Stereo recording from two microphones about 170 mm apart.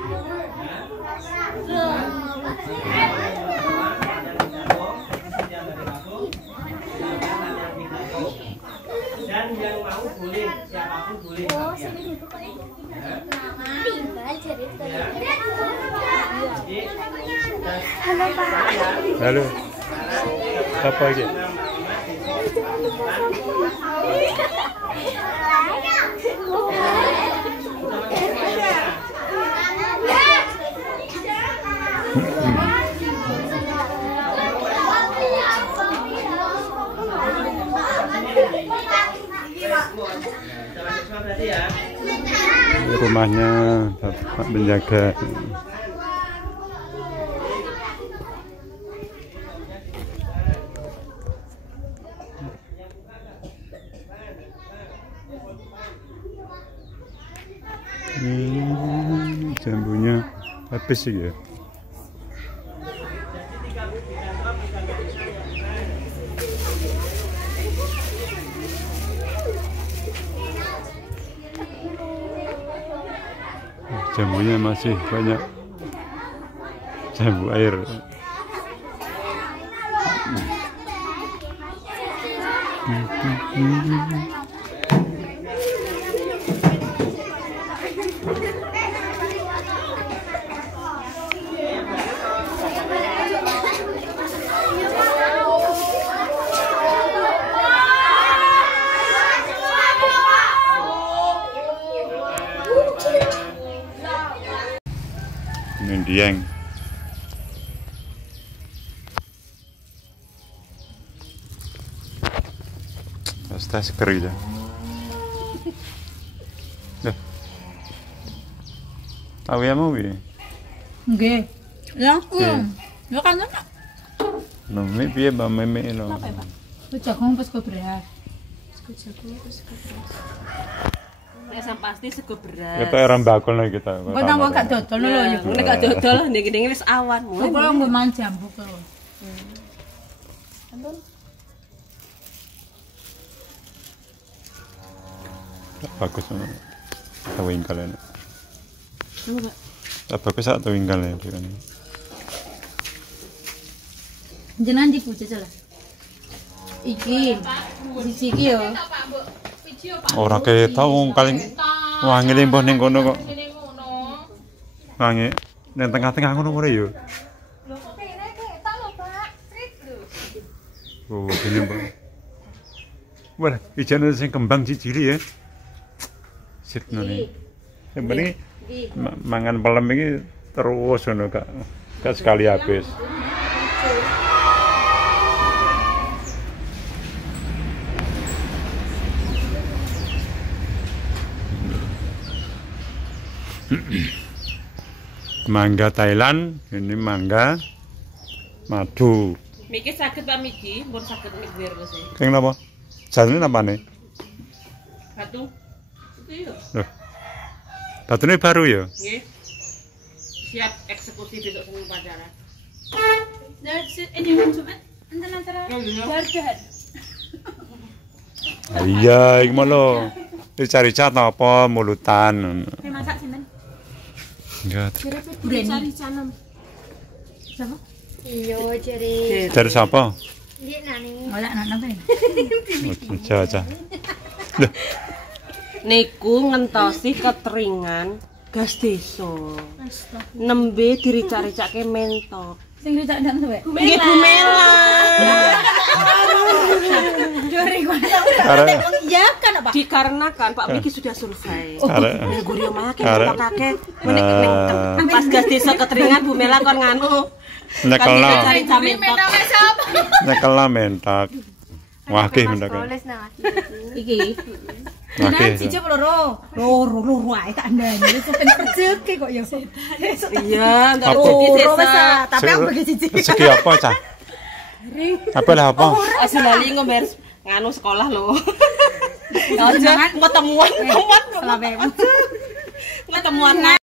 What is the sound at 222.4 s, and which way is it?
Speech, centre (ahead or behind).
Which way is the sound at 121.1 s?
55° right (ahead or behind).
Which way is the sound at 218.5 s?
25° left (ahead or behind).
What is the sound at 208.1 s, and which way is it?
Speech, 10° left (ahead or behind).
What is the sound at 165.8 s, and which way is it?
A man's voice, 15° left (ahead or behind).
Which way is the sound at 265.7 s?
40° right (ahead or behind).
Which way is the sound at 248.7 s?
45° right (ahead or behind).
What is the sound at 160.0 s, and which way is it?
Speech, centre (ahead or behind).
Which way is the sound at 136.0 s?
55° left (ahead or behind).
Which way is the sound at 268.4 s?
40° right (ahead or behind).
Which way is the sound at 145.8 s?
15° right (ahead or behind).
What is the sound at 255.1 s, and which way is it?
Speech, 20° left (ahead or behind).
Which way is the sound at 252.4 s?
20° left (ahead or behind).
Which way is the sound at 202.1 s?
20° left (ahead or behind).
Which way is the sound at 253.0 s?
Centre (ahead or behind).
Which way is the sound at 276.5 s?
45° left (ahead or behind).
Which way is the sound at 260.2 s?
20° left (ahead or behind).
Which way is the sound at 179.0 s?
5° left (ahead or behind).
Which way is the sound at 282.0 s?
50° left (ahead or behind).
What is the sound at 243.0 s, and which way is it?
A woman's voice, 40° right (ahead or behind).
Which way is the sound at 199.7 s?
60° left (ahead or behind).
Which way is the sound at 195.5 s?
5° right (ahead or behind).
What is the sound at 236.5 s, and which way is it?
A woman's voice, 10° left (ahead or behind).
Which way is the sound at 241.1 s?
20° left (ahead or behind).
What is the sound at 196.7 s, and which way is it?
Speech, 15° left (ahead or behind).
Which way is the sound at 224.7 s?
5° right (ahead or behind).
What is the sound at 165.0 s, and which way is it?
Speech, 10° left (ahead or behind).